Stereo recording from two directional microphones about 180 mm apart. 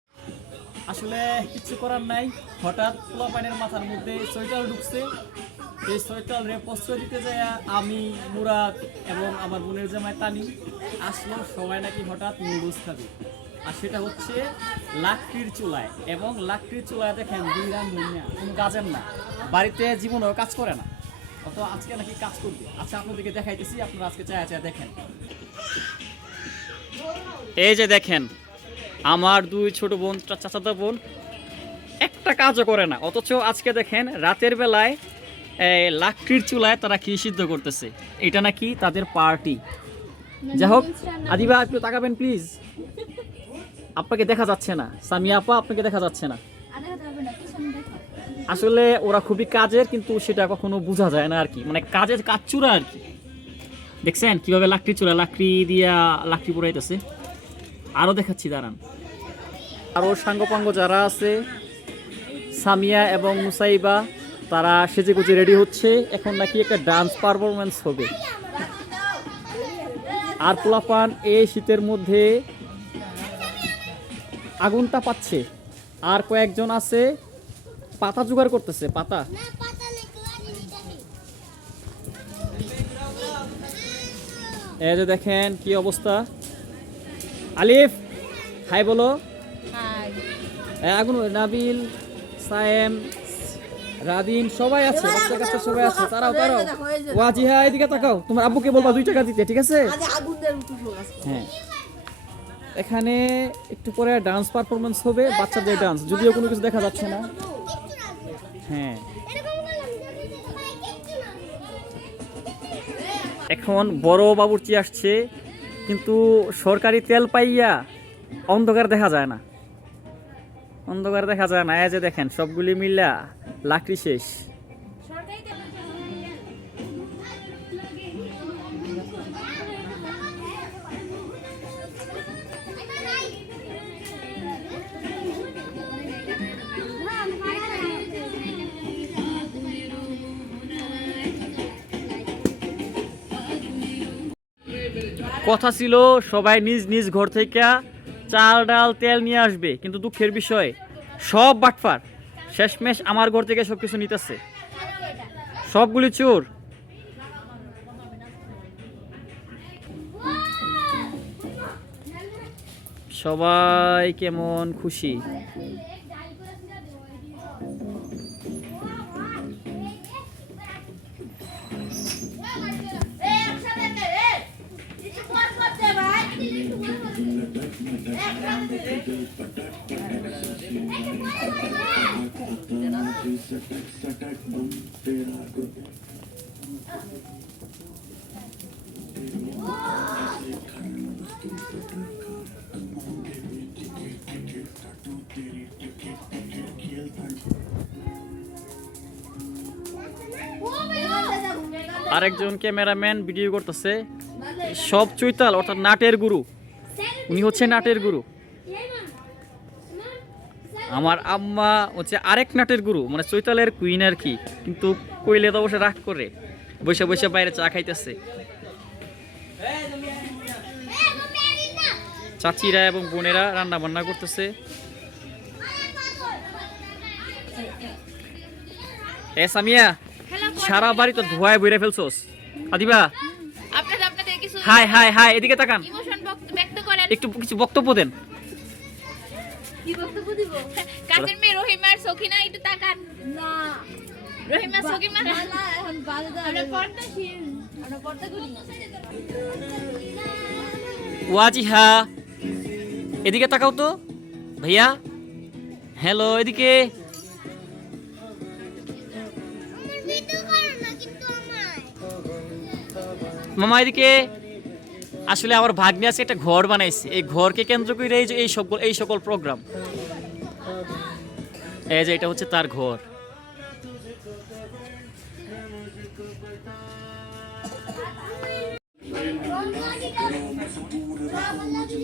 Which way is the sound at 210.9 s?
5° right (ahead or behind).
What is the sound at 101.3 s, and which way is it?
Speech, 20° right (ahead or behind).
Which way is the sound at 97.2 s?
30° right (ahead or behind).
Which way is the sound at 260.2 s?
75° right (ahead or behind).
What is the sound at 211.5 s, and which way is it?
A man's voice, 5° right (ahead or behind).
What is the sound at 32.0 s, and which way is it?
Speech, 5° right (ahead or behind).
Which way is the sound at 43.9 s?
10° right (ahead or behind).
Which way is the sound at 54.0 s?
15° left (ahead or behind).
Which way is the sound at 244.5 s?
80° right.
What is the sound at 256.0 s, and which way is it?
Speech, 5° right (ahead or behind).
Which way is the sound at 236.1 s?
40° right (ahead or behind).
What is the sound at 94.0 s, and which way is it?
Speech, 25° right (ahead or behind).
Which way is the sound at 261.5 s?
70° right (ahead or behind).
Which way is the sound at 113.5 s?
10° right (ahead or behind).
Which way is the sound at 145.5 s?
5° right (ahead or behind).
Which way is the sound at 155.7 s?
10° right (ahead or behind).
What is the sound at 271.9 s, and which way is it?
Speech, centre (ahead or behind).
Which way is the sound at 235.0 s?
10° right (ahead or behind).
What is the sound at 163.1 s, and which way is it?
Speech, 5° right (ahead or behind).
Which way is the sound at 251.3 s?
5° right (ahead or behind).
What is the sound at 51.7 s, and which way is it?
Speech, 5° left (ahead or behind).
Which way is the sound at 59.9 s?
10° right (ahead or behind).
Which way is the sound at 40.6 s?
5° right (ahead or behind).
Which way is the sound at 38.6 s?
15° right (ahead or behind).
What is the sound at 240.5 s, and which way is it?
A woman's voice, 45° right (ahead or behind).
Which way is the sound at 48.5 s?
10° right (ahead or behind).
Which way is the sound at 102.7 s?
20° right (ahead or behind).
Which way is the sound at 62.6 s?
10° right (ahead or behind).